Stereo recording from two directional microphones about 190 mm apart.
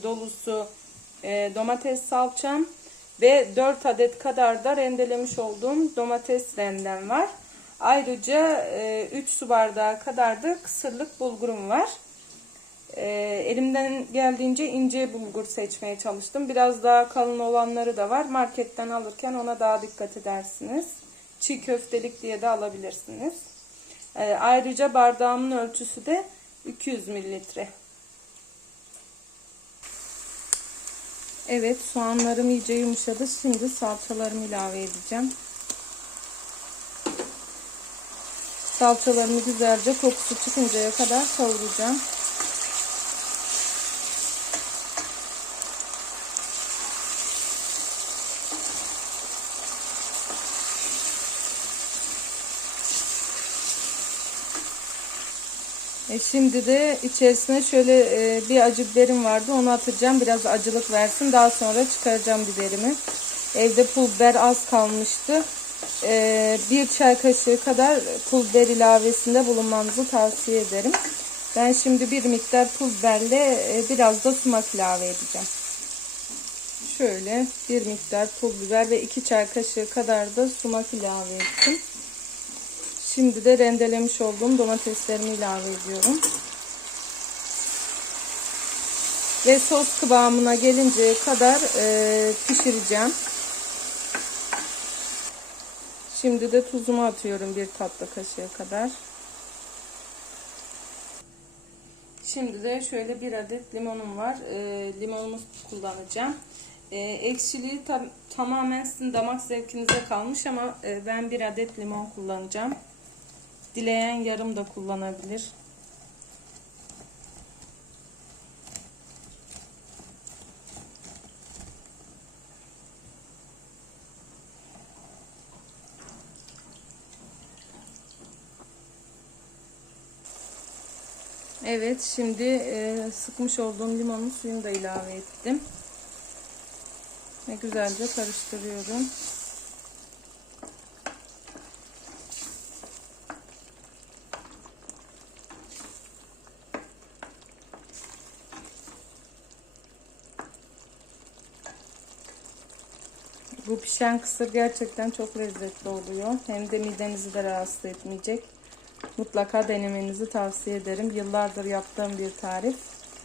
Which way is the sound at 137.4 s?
Centre (ahead or behind).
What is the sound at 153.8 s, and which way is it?
Speech, 10° left (ahead or behind).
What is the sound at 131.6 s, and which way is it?
Speech, 5° right (ahead or behind).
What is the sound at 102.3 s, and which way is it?
A woman's voice, 15° right (ahead or behind).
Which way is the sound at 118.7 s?
15° right (ahead or behind).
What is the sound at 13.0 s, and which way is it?
A woman's voice, 10° right (ahead or behind).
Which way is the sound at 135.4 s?
Centre (ahead or behind).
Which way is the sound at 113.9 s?
30° right (ahead or behind).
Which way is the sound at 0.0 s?
5° right (ahead or behind).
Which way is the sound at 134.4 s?
20° right (ahead or behind).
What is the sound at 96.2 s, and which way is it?
Speech, 5° left (ahead or behind).